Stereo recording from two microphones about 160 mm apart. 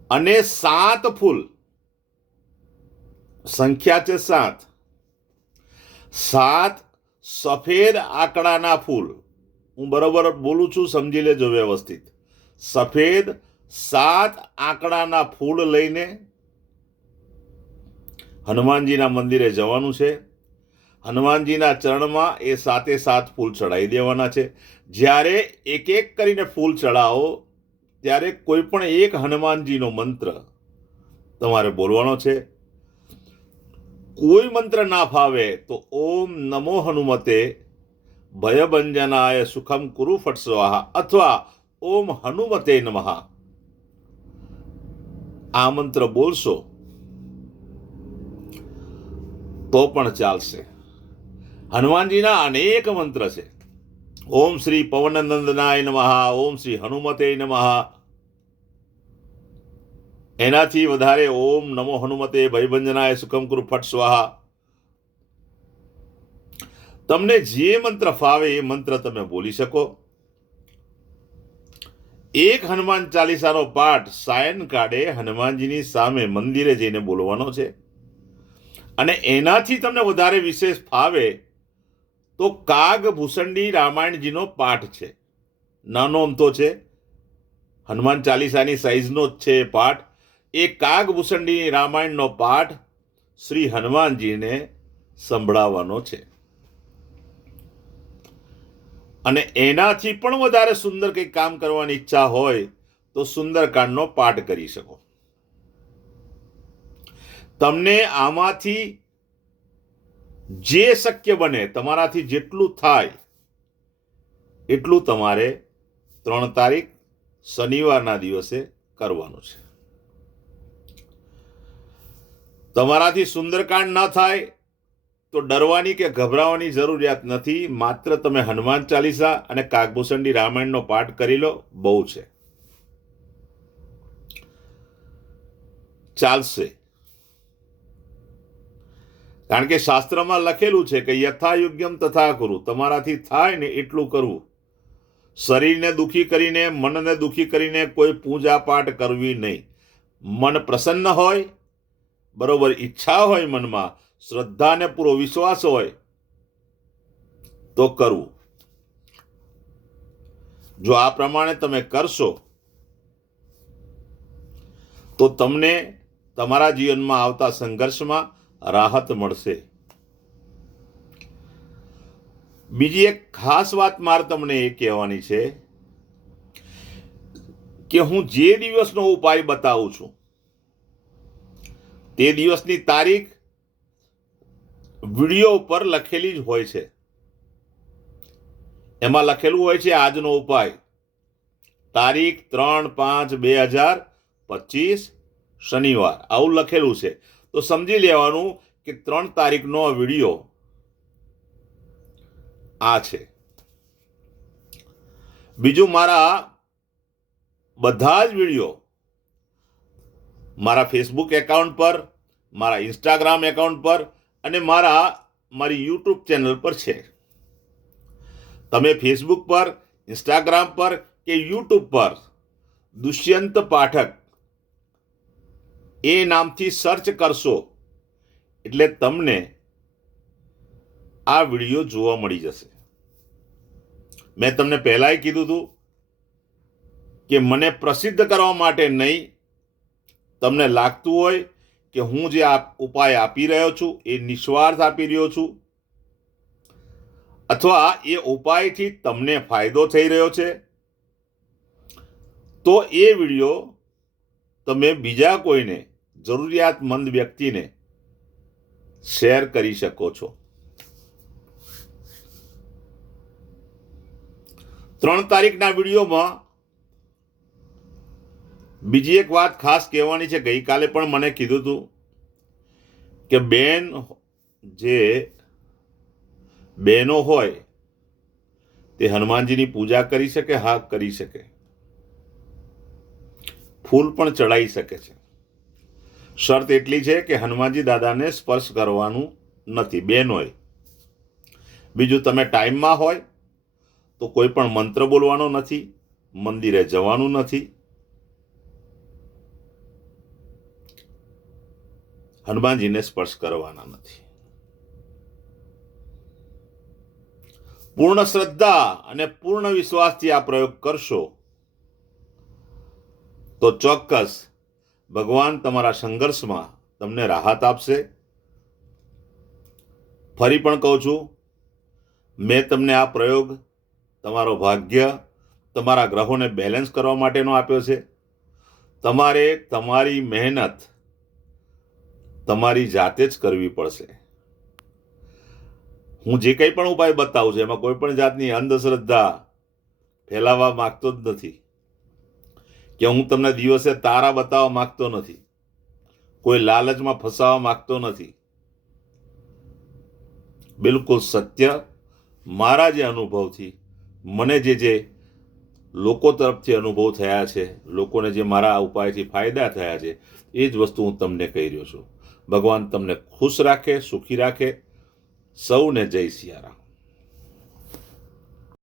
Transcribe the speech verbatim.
અને સાત ફૂલ, સંખ્યા છે સાત, સાત સફેદ આંકડાના ફૂલ. હું બરોબર બોલું છું, સમજી લેજો વ્યવસ્થિત. સફેદ સાત આંકડાના ફૂલ લઈને હનુમાનજીના મંદિરે જવાનું છે. હનુમાનજીના ચરણમાં એ સાતે સાત ફૂલ ચડાવી દેવાના છે. જ્યારે એક એક કરીને ફૂલ ચડાવો ત્યારે કોઈ પણ એક હનુમાનજીનો મંત્ર તમારે બોલવાનો છે. કોઈ મંત્ર ના ફાવે તો ઓમ નમો હનુમતે ભયભંજનાય સુખમ કુરુ ફટ સ્વાહા અથવા ઓમ હનુમતે નમઃ આ મંત્ર બોલશો તો પણ ચાલશે. હનુમાનજીના અનેક મંત્ર છે. ઓમ શ્રી પવનનંદનાય નમઃ, ઓમ શ્રી હનુમતે નમઃ. એનાથી વધારે ઓમ નમો હનુમતે ભયભંજનાય સુખમ કુરુ ફટ સ્વાહા. તમને જે મંત્ર ફાવે એ મંત્ર તમે બોલી શકો. એક હનુમાન ચાલીસાનો પાઠ સાયંકાળે હનુમાનજીની સામે મંદિરે જઈને બોલવાનો છે. અને એનાથી તમને વધારે વિશેષ ફાવે તો કાગ ભૂષંડી રામાયણજીનો પાઠ છે. નાનો અમથો છે, હનુમાન ચાલીસાની સાઈઝનો જ છે પાઠ. એ કાગ ભૂષંડી રામાયણનો પાઠ શ્રી હનુમાનજીને સંભળાવવાનો છે. અને એનાથી પણ વધારે સુંદર કંઈક કામ કરવાની ઈચ્છા હોય તો સુંદરકાંડનો પાઠ કરી શકો. તમને આમાંથી જે શક્ય બને, તમારાથી જેટલું થાય એટલું તમારે ત્રણ તારીખ શનિવારના દિવસે કરવાનું છે. તમારાથી સુંદરકાંડ ના થાય તો ડરવાની કે ગભરાવાની જરૂરિયાત નથી. માત્ર તમે હનુમાન ચાલીસા અને કાગભૂષણની રામાયણનો પાઠ કરી લો, બહુ છે, ચાલશે. કારણ કે શાસ્ત્રમાં લખેલું છે કે યથાયોગ્યમ તથા કરું. તમારાથી થાય ને એટલું કરવું. શરીરને દુઃખી કરીને, મનને દુઃખી કરીને કોઈ પૂજા પાઠ કરવી નહીં. મન પ્રસન્ન હોય, બરોબર ઈચ્છા હોય, મનમાં શ્રદ્ધાને પૂરો વિશ્વાસ હોય તો કરવું. જો આ પ્રમાણે તમે કરશો તો તમને તમારા જીવનમાં આવતા સંઘર્ષમાં રાહત મળશે. બીજી એક ખાસ વાત મારે તમને એ કહેવાની છે કે હું જે દિવસનો ઉપાય બતાવું છું તે દિવસની તારીખ વિડીયો ઉપર લખેલી જ હોય છે. એમાં લખેલું હોય છે આજનો ઉપાય. તારીખ ત્રણ પાંચ બે હજાર પચીસ શનિવાર આવું લખેલું છે. તો સમજી લેવાનું કે ત્રણ તારીખનો વિડીયો આ છે. બીજું, મારા બધા જ વિડીયો મારા ફેસબુક એકાઉન્ટ પર, મારા ઇન્સ્ટાગ્રામ એકાઉન્ટ પર અને મારા મારી યુટ્યુબ ચેનલ પર છે. તમે ફેસબુક પર, ઇન્સ્ટાગ્રામ પર કે યુટ્યુબ પર દુષ્યંત પાઠક એ નામથી સર્ચ કરશો એટલે તમને આ વિડીયો જોવા મળી જશે. મેં તમને પહેલાંય કીધું હતું કે મને પ્રસિદ્ધ કરવા માટે નહીં, તમને લાગતું હોય કે હું જે આ ઉપાય આપી રહ્યો છું એ નિસ્વાર્થ આપી રહ્યો છું અથવા એ ઉપાયથી તમને ફાયદો થઈ રહ્યો છે, તો એ વિડીયો તમે બીજા કોઈને, જરૂરિયાતમંદ વ્યક્તિને શેર કરી શકો છો. ત્રણ તારીખના વિડીયોમાં બીજી એક વાત ખાસ કહેવાની છે. ગઈકાલે પણ મને કીધું હતું કે બેન જે બહેનો હોય તે હનુમાનજીની પૂજા કરી શકે. હા, કરી શકે. ફૂલ પણ ચડાવી શકે છે. શરત એટલી છે કે હનુમાનજી દાદાને સ્પર્શ કરવાનું નથી બહેનોએ. બીજું, તમે ટાઈમમાં હોય તો કોઈ પણ મંત્ર બોલવાનો નથી, મંદિરે જવાનું નથી. હનુમાનજીને સ્પર્શ કરવાના નથી. પૂર્ણ શ્રદ્ધા અને પૂર્ણ વિશ્વાસથી આ પ્રયોગ કરશો તો ચોક્કસ ભગવાન તમારા સંઘર્ષમાં તમને રાહત આપશે. ફરી પણ કહું છું, મેં તમને આ પ્રયોગ તમારો ભાગ્ય, તમારા ગ્રહોને બેલેન્સ કરવા માટેનો આપ્યો છે. તમારે તમારી મહેનત તમારી જાતે જ કરવી પડશે. હું જે કંઈ પણ ઉપાય બતાવું છું એમાં કોઈ પણ જાતની અંધશ્રદ્ધા ફેલાવવા માંગતો જ નથી કે હું તમને દિવસે તારા બતાવવા માંગતો નથી, કોઈ લાલચમાં ફસાવવા માંગતો નથી. બિલકુલ સત્ય, મારા જે અનુભવથી મને જે જે લોકો તરફથી અનુભવ થયા છે, લોકોને જે મારા ઉપાયથી ફાયદા થયા છે, એ જ વસ્તુ હું તમને કહી રહ્યો છું. ભગવાન તમને ખુશ રાખે, સુખી રાખે. સૌને જય સિયારામ.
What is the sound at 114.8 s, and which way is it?
Speech, 10° left (ahead or behind).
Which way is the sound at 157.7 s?
10° left (ahead or behind).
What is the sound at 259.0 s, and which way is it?
Speech, 10° left (ahead or behind).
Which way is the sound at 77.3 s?
10° left (ahead or behind).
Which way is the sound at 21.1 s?
10° left (ahead or behind).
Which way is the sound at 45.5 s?
10° left (ahead or behind).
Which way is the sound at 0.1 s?
10° left (ahead or behind).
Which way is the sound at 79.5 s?
10° left (ahead or behind).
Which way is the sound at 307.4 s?
10° left (ahead or behind).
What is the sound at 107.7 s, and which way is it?
Speech, 10° left (ahead or behind).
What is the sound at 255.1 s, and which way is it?
Speech, 5° left (ahead or behind).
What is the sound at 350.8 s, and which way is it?
Speech, 10° left (ahead or behind).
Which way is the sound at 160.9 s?
10° left (ahead or behind).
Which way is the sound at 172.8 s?
10° left (ahead or behind).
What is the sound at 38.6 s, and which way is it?
Speech, 10° left (ahead or behind).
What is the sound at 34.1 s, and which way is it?
Speech, 10° left (ahead or behind).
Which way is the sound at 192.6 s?
10° left (ahead or behind).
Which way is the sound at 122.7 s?
10° left (ahead or behind).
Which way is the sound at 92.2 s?
10° left (ahead or behind).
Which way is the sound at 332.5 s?
10° left (ahead or behind).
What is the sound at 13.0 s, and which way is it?
Speech, 10° left (ahead or behind).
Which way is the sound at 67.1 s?
10° left (ahead or behind).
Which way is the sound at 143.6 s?
10° right (ahead or behind).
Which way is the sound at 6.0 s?
10° left (ahead or behind).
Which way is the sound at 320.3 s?
5° left (ahead or behind).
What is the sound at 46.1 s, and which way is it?
Speech, 10° left (ahead or behind).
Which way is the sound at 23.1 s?
10° left (ahead or behind).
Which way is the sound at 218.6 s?
10° left (ahead or behind).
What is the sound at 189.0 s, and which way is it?
Speech, 10° left (ahead or behind).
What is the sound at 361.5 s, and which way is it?
Speech, 10° right (ahead or behind).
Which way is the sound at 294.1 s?
10° left (ahead or behind).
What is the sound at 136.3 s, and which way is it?
Speech, 5° left (ahead or behind).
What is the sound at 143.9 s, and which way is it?
Speech, 10° left (ahead or behind).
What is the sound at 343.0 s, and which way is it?
Speech, 10° left (ahead or behind).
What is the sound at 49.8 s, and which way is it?
Speech, 10° left (ahead or behind).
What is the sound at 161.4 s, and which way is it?
A man's voice, 10° left (ahead or behind).